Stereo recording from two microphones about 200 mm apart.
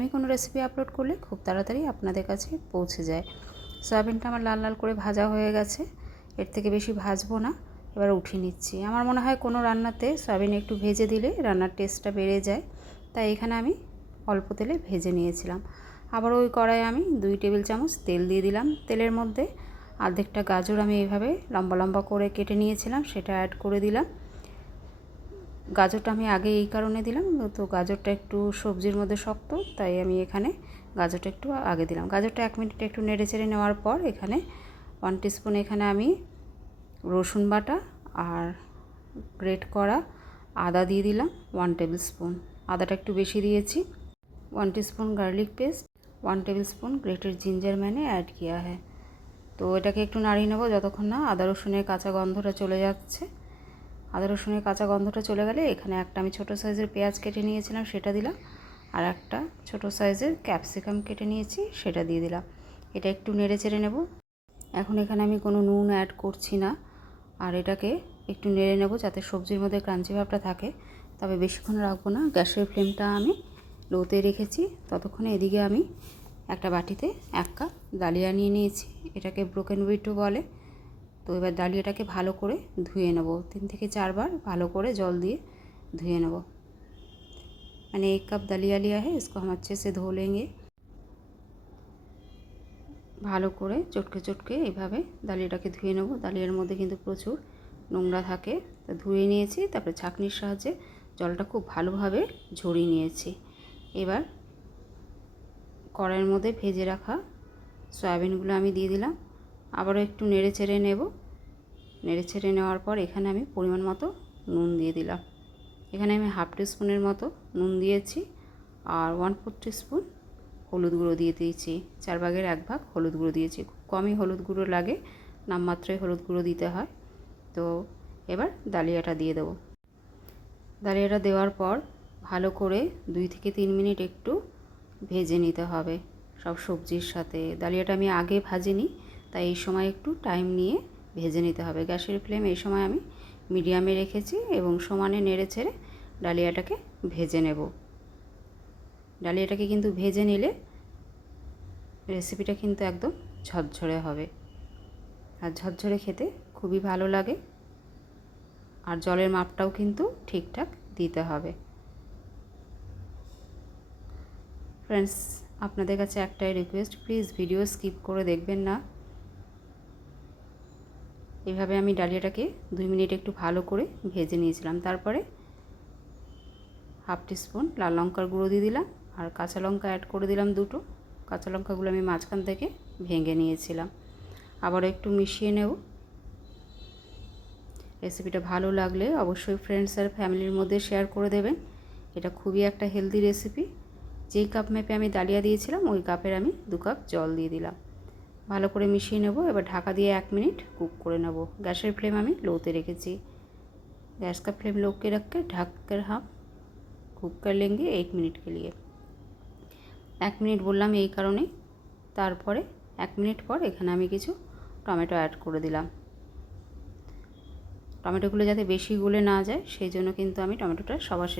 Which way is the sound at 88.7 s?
Centre (ahead or behind).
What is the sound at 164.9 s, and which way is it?
A woman's voice, centre (ahead or behind).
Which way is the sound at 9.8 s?
5° left (ahead or behind).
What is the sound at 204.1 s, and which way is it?
Speech, centre (ahead or behind).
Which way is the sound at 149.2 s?
Centre (ahead or behind).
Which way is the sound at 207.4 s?
Centre (ahead or behind).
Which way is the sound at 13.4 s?
Centre (ahead or behind).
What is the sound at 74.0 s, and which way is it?
A woman's voice, 10° right (ahead or behind).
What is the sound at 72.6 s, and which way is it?
A woman's voice, 10° right (ahead or behind).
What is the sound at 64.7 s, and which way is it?
Speech, 10° right (ahead or behind).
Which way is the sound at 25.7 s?
5° right (ahead or behind).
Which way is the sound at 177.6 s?
Centre (ahead or behind).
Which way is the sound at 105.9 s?
Centre (ahead or behind).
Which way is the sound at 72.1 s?
10° left (ahead or behind).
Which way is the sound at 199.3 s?
Centre (ahead or behind).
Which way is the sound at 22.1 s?
Centre (ahead or behind).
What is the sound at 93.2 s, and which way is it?
A woman's voice, centre (ahead or behind).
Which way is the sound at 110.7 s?
Centre (ahead or behind).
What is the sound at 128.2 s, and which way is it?
Speech, centre (ahead or behind).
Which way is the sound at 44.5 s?
10° right (ahead or behind).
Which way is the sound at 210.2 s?
Centre (ahead or behind).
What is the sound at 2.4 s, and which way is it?
A woman's voice, 15° right (ahead or behind).